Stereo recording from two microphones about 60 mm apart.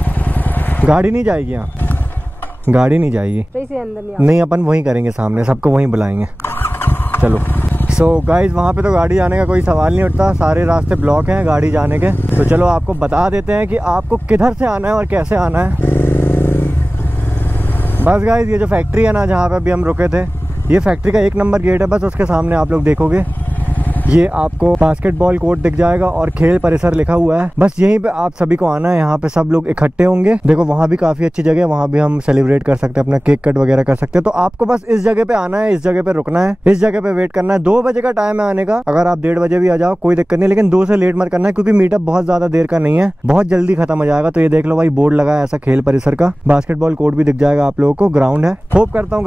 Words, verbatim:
गाड़ी नहीं जाएगी यहाँ, गाड़ी नहीं जाएगी तो इसे अंदर नहीं, नहीं अपन वहीं करेंगे सामने, सबको वहीं बुलाएंगे। चलो सो गाइज वहाँ पे तो गाड़ी जाने का कोई सवाल नहीं उठता, सारे रास्ते ब्लॉक हैं गाड़ी जाने के। तो चलो आपको बता देते हैं कि आपको किधर से आना है और कैसे आना है। बस गाइज ये जो फैक्ट्री है ना जहाँ पे अभी हम रुके थे, ये फैक्ट्री का एक नंबर गेट है। बस उसके सामने आप लोग देखोगे ये आपको बास्केटबॉल कोर्ट दिख जाएगा और खेल परिसर लिखा हुआ है। बस यहीं पे आप सभी को आना है, यहाँ पे सब लोग इकट्ठे होंगे। देखो वहाँ भी काफी अच्छी जगह है, वहाँ भी हम सेलिब्रेट कर सकते हैं, अपना केक कट वगैरह कर सकते हैं। तो आपको बस इस जगह पे आना है, इस जगह पे रुकना है, इस जगह पे वेट करना है। दो बजे का टाइम है आने का, अगर आप डेढ़ बजे भी आ जाओ कोई दिक्कत नहीं, लेकिन दो से लेट मत करना है क्योंकि मीटअप बहुत ज्यादा देर का नहीं है, बहुत जल्दी खत्म हो जाएगा। तो ये देख लो भाई बोर्ड लगा है ऐसा खेल परिसर का, बास्केटबॉल कोर्ट भी दिख जाएगा आप लोगों को, ग्राउंड है। होप करता हूँ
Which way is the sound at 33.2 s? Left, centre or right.
Centre.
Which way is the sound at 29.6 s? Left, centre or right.
Right.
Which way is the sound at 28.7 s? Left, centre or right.
Centre.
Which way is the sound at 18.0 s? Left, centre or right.
Right.